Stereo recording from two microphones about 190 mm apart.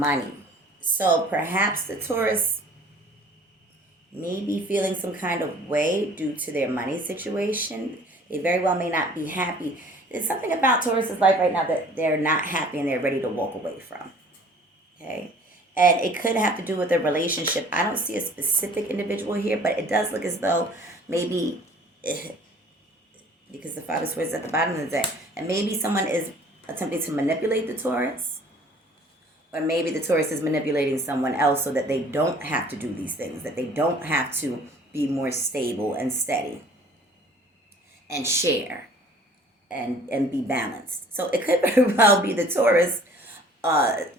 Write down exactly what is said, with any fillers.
money. So perhaps the Taurus may be feeling some kind of way due to their money situation. They very well may not be happy. There's something about Taurus's life right now that they're not happy and they're ready to walk away from. Okay? And it could have to do with a relationship. I don't see a specific individual here, but it does look as though maybe, because the Five of Swords is at the bottom of the deck, and maybe someone is attempting to manipulate the Taurus, or maybe the Taurus is manipulating someone else so that they don't have to do these things, that they don't have to be more stable and steady and share and, and be balanced. So it could very well be the Taurus uh,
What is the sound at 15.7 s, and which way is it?
Speech, 45° left (ahead or behind).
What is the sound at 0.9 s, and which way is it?
Speech, 10° right (ahead or behind).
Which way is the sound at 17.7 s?
10° right (ahead or behind).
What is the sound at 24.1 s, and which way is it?
Speech, 15° right (ahead or behind).